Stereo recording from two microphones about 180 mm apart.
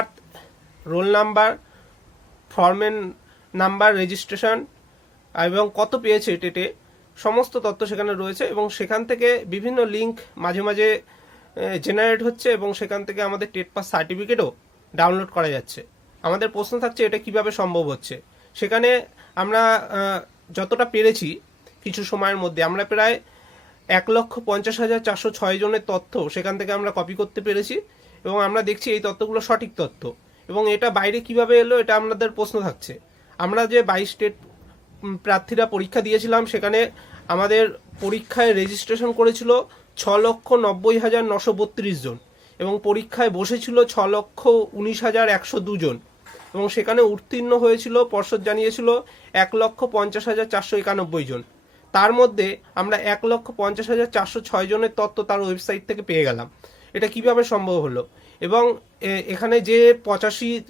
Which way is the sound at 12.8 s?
15° left (ahead or behind).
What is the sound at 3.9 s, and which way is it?
Speech, centre (ahead or behind).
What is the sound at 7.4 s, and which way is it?
Speech, centre (ahead or behind).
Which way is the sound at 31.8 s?
20° left (ahead or behind).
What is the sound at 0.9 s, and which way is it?
Speech, 5° left (ahead or behind).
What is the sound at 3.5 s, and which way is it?
Speech, 20° left (ahead or behind).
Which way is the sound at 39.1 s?
25° left (ahead or behind).